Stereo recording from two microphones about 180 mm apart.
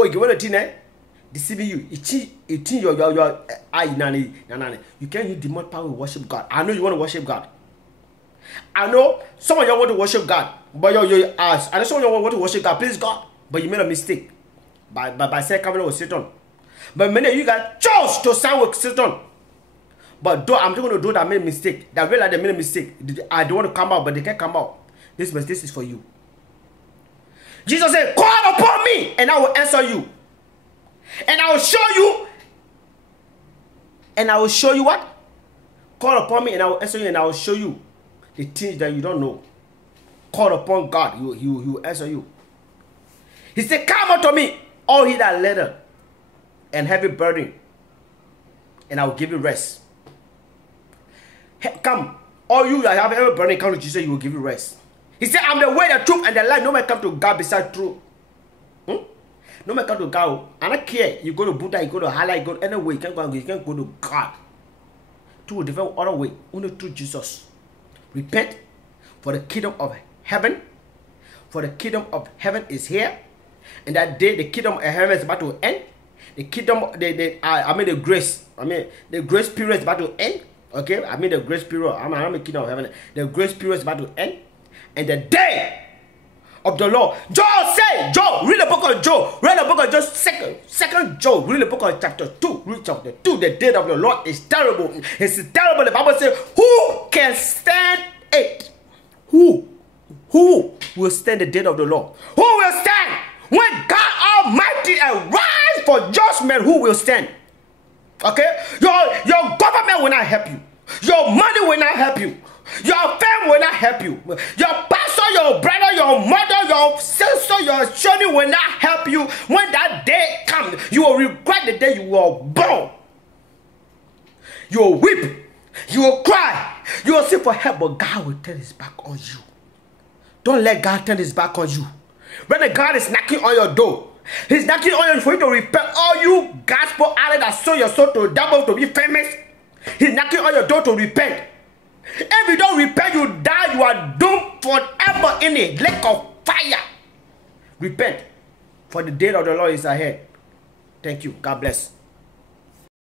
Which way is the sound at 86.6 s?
45° left (ahead or behind).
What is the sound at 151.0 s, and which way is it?
Speech, 15° left (ahead or behind).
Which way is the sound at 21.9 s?
5° left (ahead or behind).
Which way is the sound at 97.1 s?
5° left (ahead or behind).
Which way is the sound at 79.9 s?
10° left (ahead or behind).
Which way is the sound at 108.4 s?
5° left (ahead or behind).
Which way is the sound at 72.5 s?
5° left (ahead or behind).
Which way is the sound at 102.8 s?
5° left (ahead or behind).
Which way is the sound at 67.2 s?
35° left (ahead or behind).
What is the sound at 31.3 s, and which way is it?
A woman's voice, 5° left (ahead or behind).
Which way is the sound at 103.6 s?
5° left (ahead or behind).